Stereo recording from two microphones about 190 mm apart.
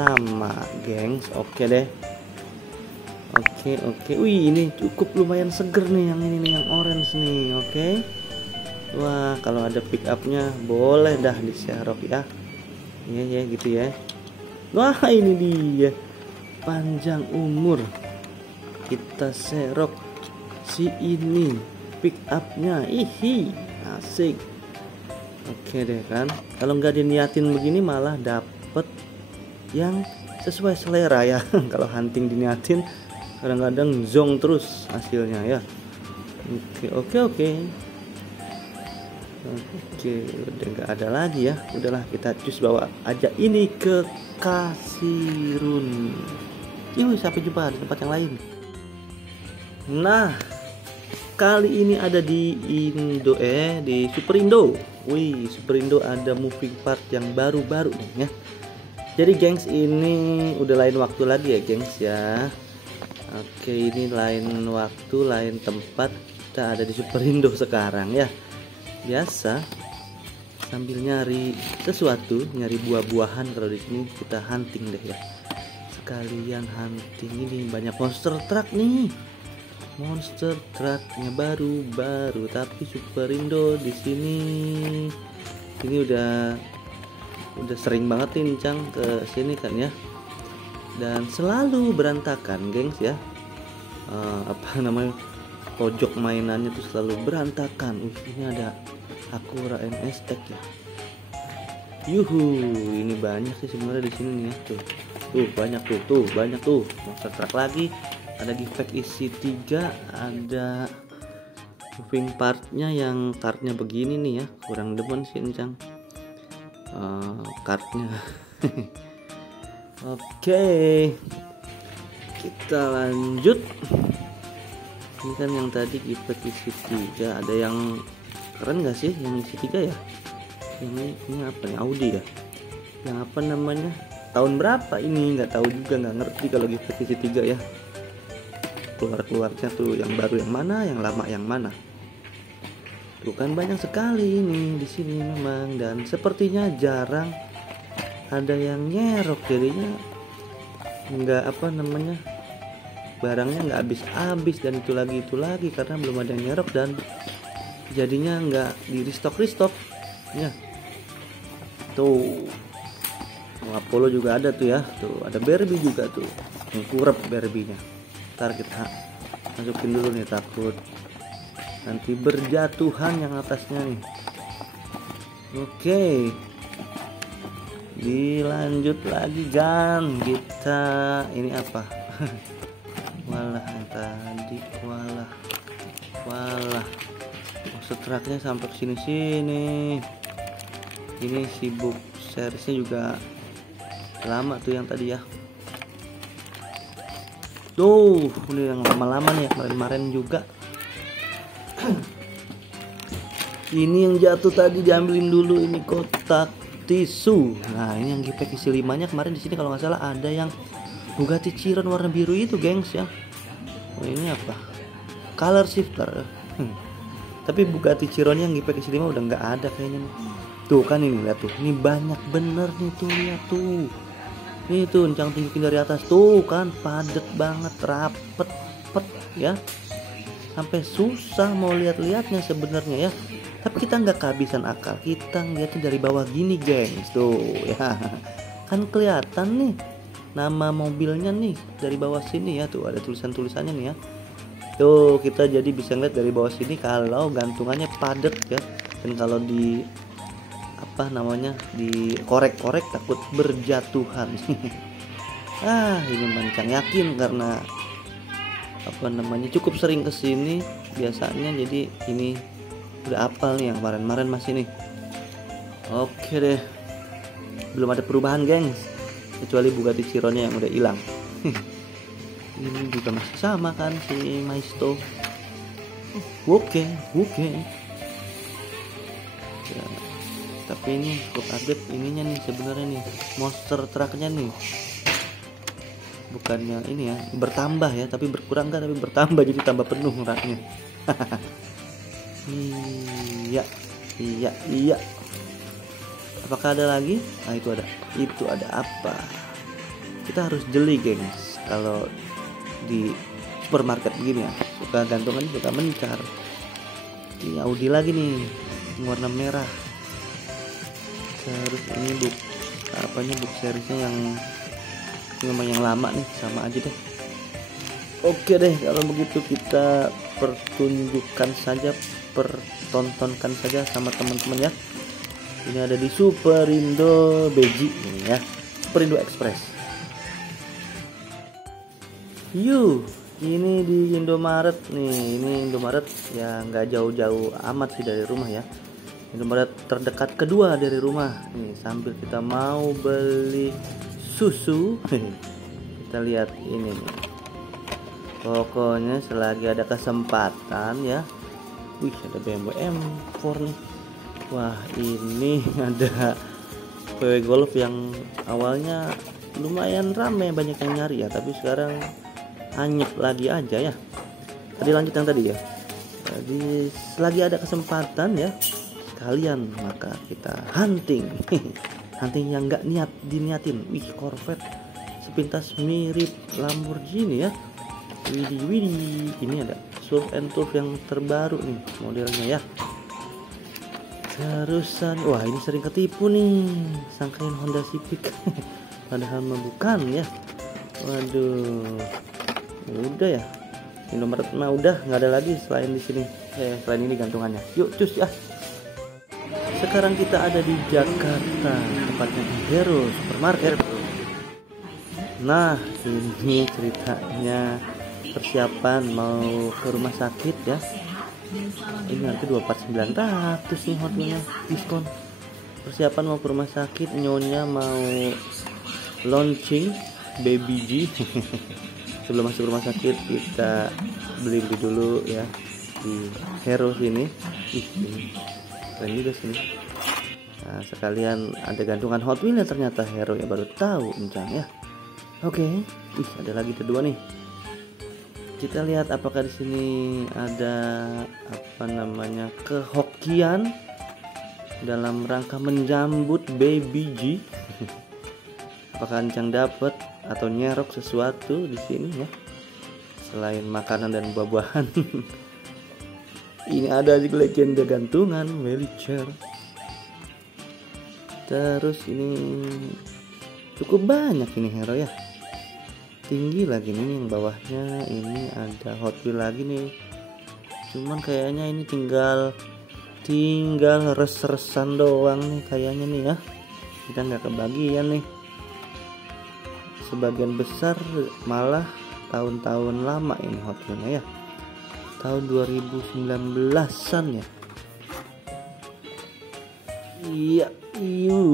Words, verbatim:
sama, gengs. Oke deh. Oke, oke. Wih, ini cukup lumayan seger nih yang ini nih, yang orange nih. Oke. Wah, kalau ada pick upnya boleh dah di Sharok ya. Iya ya, gitu ya. Wah, ini dia. Panjang umur. Kita Sharok si ini pick upnya. Ihi, asik. Oke deh kan. Kalau nggak diniatin begini malah dapet yang sesuai selera ya. Kalau hunting diniatin kadang-kadang zong terus hasilnya ya. Oke oke oke oke udah nggak ada lagi ya. Udahlah, kita cus bawa aja ini ke kasirun. Yuk, sampai jumpa di tempat yang lain. Nah, kali ini ada di Indo eh di Super Indo. Wih, Super Indo ada moving part yang baru-baru nih ya. Jadi gengs, ini udah lain waktu lagi ya gengs ya. Oke, ini lain waktu, lain tempat. Kita ada di Super Indo sekarang ya. Biasa sambil nyari sesuatu, nyari buah-buahan. Kalau di sini kita hunting deh ya. Sekalian hunting ini banyak monster truck nih. Monster trucknya baru-baru, tapi Super Indo di sini ini udah udah sering banget nih Cang ke sini kan ya. Dan selalu berantakan gengs ya. uh, apa namanya pojok mainannya tuh selalu berantakan. Uh, ini ada Acura M S X ya. Yuhu, ini banyak sih sebenarnya di sini nih ya. Tuh, tuh banyak tuh, tuh banyak tuh monster truck lagi. Ada Gifek isi tiga, ada moving partnya yang kartnya begini nih ya. Kurang demen sih Encang uh, kartnya. Oke, kita lanjut. Ini kan yang tadi Gifek isi tiga, ada yang keren gak sih yang isi tiga ya? Yang ini, ini apa nih, Audi ya? Yang apa namanya, tahun berapa ini nggak tahu juga, nggak ngerti kalau Gifek isi tiga ya. Keluar-keluarnya tuh yang baru yang mana, yang lama yang mana. Tuh kan banyak sekali ini di sini memang, dan sepertinya jarang ada yang nyerok, jadinya nggak apa namanya barangnya nggak habis-habis, dan itu lagi itu lagi karena belum ada yang nyerok dan jadinya nggak di restock restock ya. Tuh Apollo juga ada tuh ya, tuh ada Barbie juga tuh, yang kurep Barbie-nya. Ntar kita masukin dulu nih, takut nanti berjatuhan yang atasnya nih. Oke, dilanjut lagi kan kita. Ini apa? Walah, yang tadi walah walah setraknya sampai sini sini. Ini sibuk seriesnya juga lama tuh yang tadi ya. Tuh, ini yang lama-lama nih, kemarin-kemarin juga. Ini yang jatuh tadi diambilin dulu, ini kotak tisu. Nah, ini yang Gifek isi limanya kemarin di sini kalau nggak salah ada yang Bugatti Chiron warna biru itu, gengs ya. Oh, ini apa? Color shifter. Hmm. Tapi Bugatti Chiron yang Gifek isi lima udah nggak ada kayaknya. Tuh kan ini lihat tuh, ini banyak bener nih tuh, lihat tuh. Nih tuh, Encang tunjukin dari atas tuh kan, padet banget, rapet, pet ya. Sampai susah mau lihat-lihatnya sebenarnya ya. Tapi kita nggak kehabisan akal, kita ngeliatnya dari bawah gini gengs tuh ya. Kan kelihatan nih nama mobilnya nih dari bawah sini ya, tuh ada tulisan-tulisannya nih ya. Tuh kita jadi bisa ngeliat dari bawah sini kalau gantungannya padet ya. Dan kalau di apa namanya dikorek-korek takut berjatuhan. Ah ini mancang yakin karena apa namanya cukup sering kesini biasanya, jadi ini udah apal nih yang kemarin-kemarin masih nih. Oke deh, belum ada perubahan gengs, kecuali Bugatti Chironnya yang udah hilang. Ini juga masih sama kan si Maisto. Oke oke ya, tapi ini cukup update ininya nih sebenarnya nih, monster trucknya nih bukannya ini ya bertambah ya, tapi berkurang kan, tapi bertambah jadi tambah penuh raknya. Iya iya iya, apakah ada lagi? Nah itu ada, itu ada apa? Kita harus jeli gengs kalau di supermarket begini ya, suka gantungan suka mencar. Ini Audi lagi nih warna merah, terus ini book apanya book seriesnya yang memang yang lama nih, sama aja deh. Oke deh kalau begitu kita pertunjukkan saja, pertontonkan saja sama teman-teman ya. Ini ada di Superindo Beji ini ya, Superindo Express. Yuk, ini di Indomaret nih, ini Indomaret ya nggak jauh-jauh amat sih dari rumah ya. Indomaret terdekat kedua dari rumah nih, sambil kita mau beli susu. Kita lihat ini nih. Pokoknya selagi ada kesempatan ya. Wih ada B M W M empat nih. Wah ini ada V W Golf yang awalnya lumayan rame, banyak yang nyari ya, tapi sekarang hanyut lagi aja ya. Tadi lanjut yang tadi ya. Jadi selagi ada kesempatan ya sekalian maka kita hunting. Hunting yang nggak niat diniatin. Wih Corvette sepintas mirip Lamborghini ya. Widih widih, ini ada Surf and Turf yang terbaru nih modelnya ya. Terusan, wah ini sering ketipu nih, sangkain Honda Civic. Padahal bukan ya. Waduh, udah ya. Indomaret mah udah nggak ada lagi selain di sini. Eh selain ini gantungannya. Yuk cus ya. Sekarang kita ada di Jakarta, tepatnya di Hero Supermarket. Nah ini ceritanya persiapan mau ke rumah sakit ya. Ini harga dua puluh empat ribu sembilan ratus nih hotnya diskon. Persiapan mau ke rumah sakit, nyonya mau launching baby G. Sebelum masuk rumah sakit kita beli-beli dulu ya di Hero sini. Ih, ini keren juga sini. Nah sekalian ada gantungan Hot Wheels ternyata Hero ya, baru tahu encang ya. Oke, ih ada lagi kedua nih. Kita lihat apakah di sini ada apa namanya kehokian dalam rangka menjambut baby G. Apakah encang dapat atau nyerok sesuatu di sini ya, selain makanan dan buah-buahan. Ini ada legenda gantungan wheelchair. Terus ini cukup banyak ini Hero ya, tinggi lagi nih yang bawahnya. Ini ada Hot Wheels lagi nih, cuman kayaknya ini tinggal tinggal res-resan doang nih kayaknya nih ya, kita nggak kebagian nih. Sebagian besar malah tahun-tahun lama ini Hot Wheels ya, tahun dua ribu sembilan belasan ya. Iya, iya.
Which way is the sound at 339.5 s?
10° right (ahead or behind).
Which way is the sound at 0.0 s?
Centre (ahead or behind).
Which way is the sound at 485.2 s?
20° right (ahead or behind).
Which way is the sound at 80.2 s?
5° right (ahead or behind).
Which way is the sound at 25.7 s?
5° right (ahead or behind).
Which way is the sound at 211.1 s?
Centre (ahead or behind).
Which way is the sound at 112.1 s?
Centre (ahead or behind).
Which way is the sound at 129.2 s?
5° right (ahead or behind).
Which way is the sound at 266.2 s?
Centre (ahead or behind).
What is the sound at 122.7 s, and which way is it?
Speech, 5° right (ahead or behind).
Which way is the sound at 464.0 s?
20° right (ahead or behind).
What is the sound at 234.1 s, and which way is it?
Speech, 5° right (ahead or behind).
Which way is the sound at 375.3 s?
10° right (ahead or behind).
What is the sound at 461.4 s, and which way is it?
Speech, 15° right (ahead or behind).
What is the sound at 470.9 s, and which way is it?
Music, centre (ahead or behind).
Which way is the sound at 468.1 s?
Centre (ahead or behind).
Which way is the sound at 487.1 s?
30° right (ahead or behind).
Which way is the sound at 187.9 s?
Centre (ahead or behind).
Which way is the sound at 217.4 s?
5° right (ahead or behind).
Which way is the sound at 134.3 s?
10° right (ahead or behind).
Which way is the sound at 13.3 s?
5° right (ahead or behind).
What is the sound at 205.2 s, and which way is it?
Speech, centre (ahead or behind).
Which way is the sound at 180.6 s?
5° right (ahead or behind).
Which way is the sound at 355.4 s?
5° right (ahead or behind).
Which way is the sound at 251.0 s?
5° right (ahead or behind).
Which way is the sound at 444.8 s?
5° right (ahead or behind).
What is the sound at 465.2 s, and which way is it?
Music, centre (ahead or behind).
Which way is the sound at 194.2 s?
Centre (ahead or behind).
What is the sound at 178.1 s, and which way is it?
Music, 10° right (ahead or behind).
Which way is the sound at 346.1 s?
10° right (ahead or behind).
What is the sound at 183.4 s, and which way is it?
Music, centre (ahead or behind).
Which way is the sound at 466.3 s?
15° right (ahead or behind).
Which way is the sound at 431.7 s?
10° right (ahead or behind).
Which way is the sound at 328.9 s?
10° right (ahead or behind).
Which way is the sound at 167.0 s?
15° right (ahead or behind).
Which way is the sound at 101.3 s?
Centre (ahead or behind).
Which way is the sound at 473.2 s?
Centre (ahead or behind).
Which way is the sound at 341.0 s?
Centre (ahead or behind).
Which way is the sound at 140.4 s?
Centre (ahead or behind).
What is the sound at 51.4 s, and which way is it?
Speech, 15° right (ahead or behind).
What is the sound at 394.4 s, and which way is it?
Speech, 10° right (ahead or behind).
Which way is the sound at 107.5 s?
5° left (ahead or behind).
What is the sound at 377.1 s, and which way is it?
Speech, 10° right (ahead or behind).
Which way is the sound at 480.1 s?
5° right (ahead or behind).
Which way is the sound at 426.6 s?
10° right (ahead or behind).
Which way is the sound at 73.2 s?
15° right (ahead or behind).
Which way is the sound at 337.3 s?
5° right (ahead or behind).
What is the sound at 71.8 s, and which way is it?
Speech, 5° right (ahead or behind).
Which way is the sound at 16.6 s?
5° right (ahead or behind).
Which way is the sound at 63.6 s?
10° right (ahead or behind).